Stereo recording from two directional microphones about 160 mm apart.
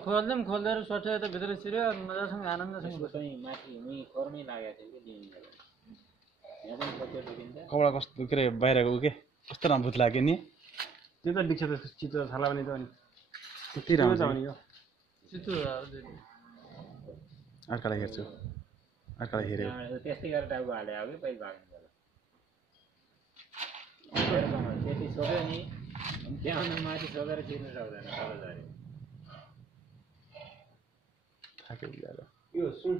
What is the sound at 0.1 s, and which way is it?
A man's voice, 5° left (ahead or behind).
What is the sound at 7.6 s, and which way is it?
Speech, 40° left (ahead or behind).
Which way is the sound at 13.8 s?
25° left (ahead or behind).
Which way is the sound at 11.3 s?
25° left (ahead or behind).